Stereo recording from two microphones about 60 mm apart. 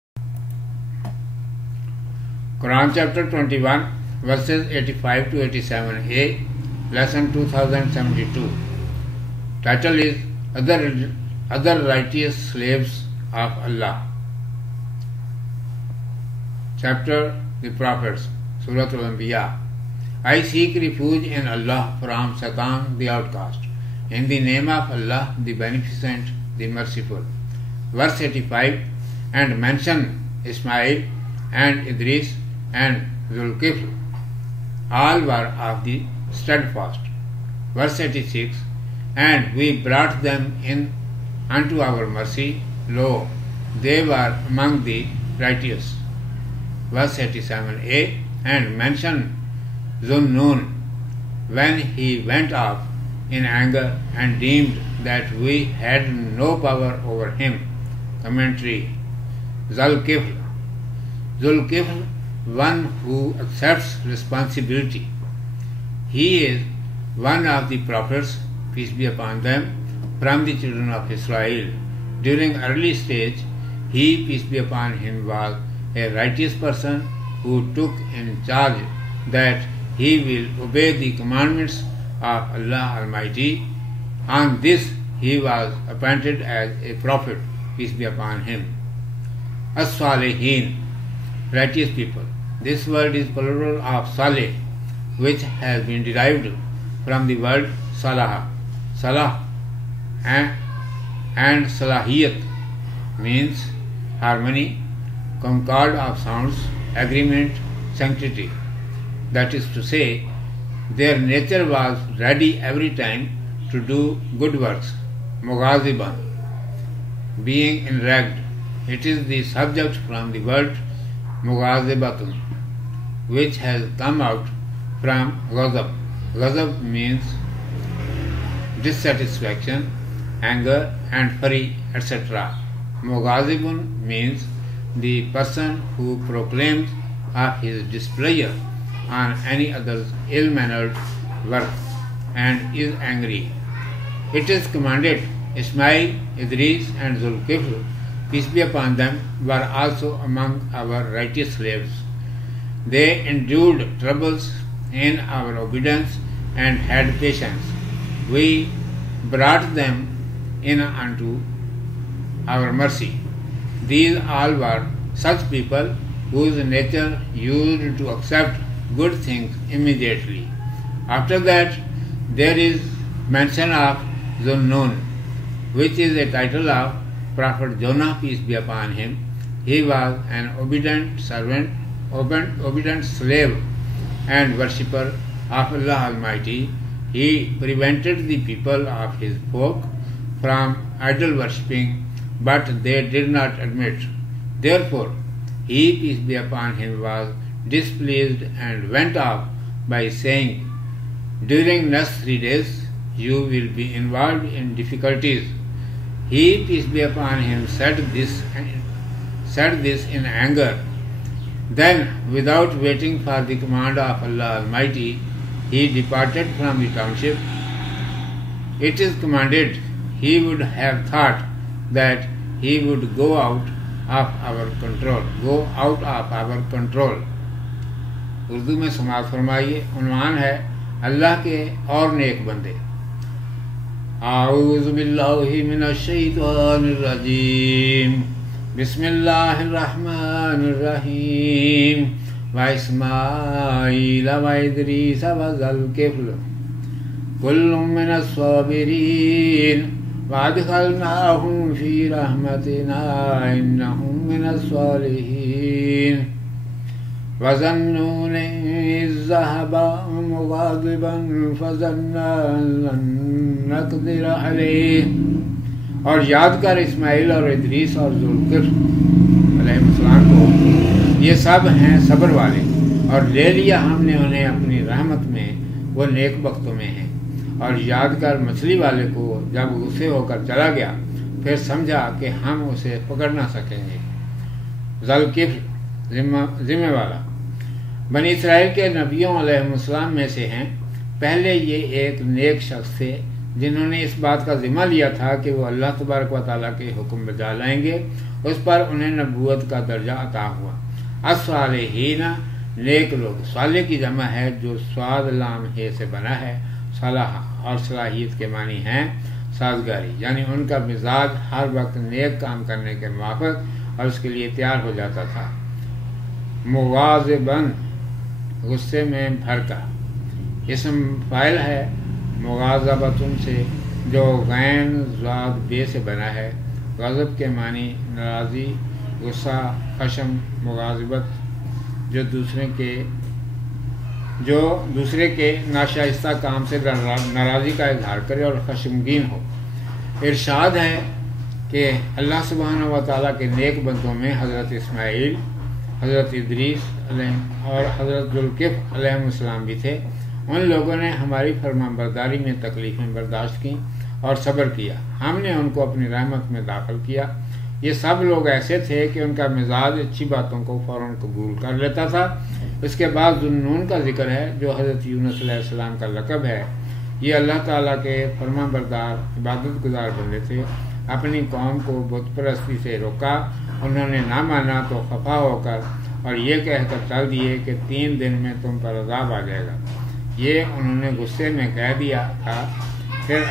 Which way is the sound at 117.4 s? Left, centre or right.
Centre.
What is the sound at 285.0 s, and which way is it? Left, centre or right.
Speech, centre.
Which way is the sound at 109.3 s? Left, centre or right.
Centre.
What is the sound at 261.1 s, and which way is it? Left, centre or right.
Speech, centre.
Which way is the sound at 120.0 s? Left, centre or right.
Centre.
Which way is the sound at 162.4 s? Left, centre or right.
Centre.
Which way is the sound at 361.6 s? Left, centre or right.
Centre.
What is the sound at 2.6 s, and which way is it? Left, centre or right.
Speech, centre.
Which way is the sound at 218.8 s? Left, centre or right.
Centre.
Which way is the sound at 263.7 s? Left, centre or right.
Centre.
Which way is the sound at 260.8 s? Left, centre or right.
Centre.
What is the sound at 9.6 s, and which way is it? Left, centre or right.
A man's voice, centre.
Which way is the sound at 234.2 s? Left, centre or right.
Centre.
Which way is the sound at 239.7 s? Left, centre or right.
Centre.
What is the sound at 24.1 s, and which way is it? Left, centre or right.
Speech, centre.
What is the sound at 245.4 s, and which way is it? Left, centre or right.
Mantra, centre.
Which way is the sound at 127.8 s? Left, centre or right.
Centre.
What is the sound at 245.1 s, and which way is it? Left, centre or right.
Speech, centre.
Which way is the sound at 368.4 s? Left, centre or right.
Centre.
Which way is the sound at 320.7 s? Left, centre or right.
Centre.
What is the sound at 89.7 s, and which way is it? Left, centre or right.
A man's voice, centre.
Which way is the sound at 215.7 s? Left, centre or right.
Centre.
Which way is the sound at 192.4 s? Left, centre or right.
Centre.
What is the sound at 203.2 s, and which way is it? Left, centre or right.
A man's voice, centre.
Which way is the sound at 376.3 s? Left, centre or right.
Centre.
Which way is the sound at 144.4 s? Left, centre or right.
Centre.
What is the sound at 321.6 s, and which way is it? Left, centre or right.
Speech, centre.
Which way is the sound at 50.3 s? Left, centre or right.
Centre.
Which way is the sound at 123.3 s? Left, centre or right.
Centre.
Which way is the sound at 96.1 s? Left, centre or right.
Centre.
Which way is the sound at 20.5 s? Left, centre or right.
Centre.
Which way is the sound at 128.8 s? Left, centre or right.
Centre.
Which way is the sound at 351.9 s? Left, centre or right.
Centre.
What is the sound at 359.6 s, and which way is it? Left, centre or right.
Speech, centre.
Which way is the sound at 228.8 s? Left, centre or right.
Centre.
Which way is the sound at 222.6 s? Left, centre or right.
Centre.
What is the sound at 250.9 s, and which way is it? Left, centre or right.
Speech, centre.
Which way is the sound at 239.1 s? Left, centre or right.
Centre.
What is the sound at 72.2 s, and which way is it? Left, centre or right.
A man's voice, centre.